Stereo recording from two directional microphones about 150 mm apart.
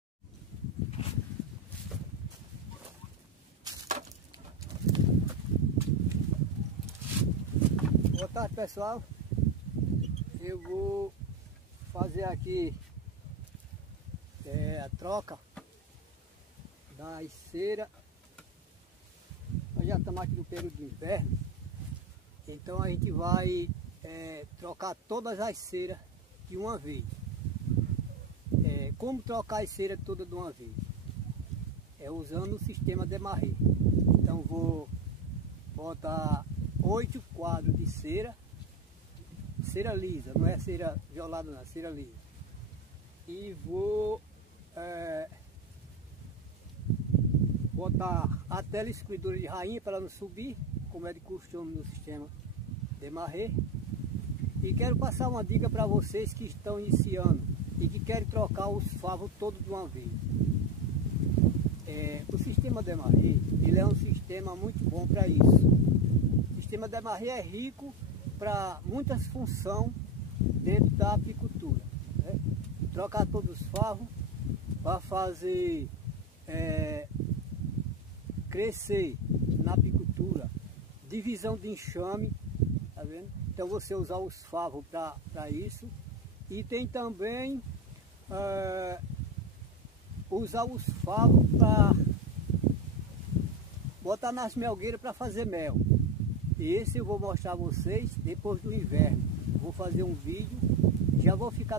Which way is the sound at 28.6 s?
25° right (ahead or behind).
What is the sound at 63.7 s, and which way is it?
Speech, 20° right (ahead or behind).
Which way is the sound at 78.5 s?
20° right (ahead or behind).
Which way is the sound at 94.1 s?
20° right (ahead or behind).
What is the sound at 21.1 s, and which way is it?
Speech, 25° right (ahead or behind).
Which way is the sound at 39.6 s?
20° right (ahead or behind).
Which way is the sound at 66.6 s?
20° right (ahead or behind).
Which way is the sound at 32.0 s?
20° right (ahead or behind).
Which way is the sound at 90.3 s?
20° right (ahead or behind).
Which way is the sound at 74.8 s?
20° right (ahead or behind).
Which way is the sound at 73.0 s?
20° right (ahead or behind).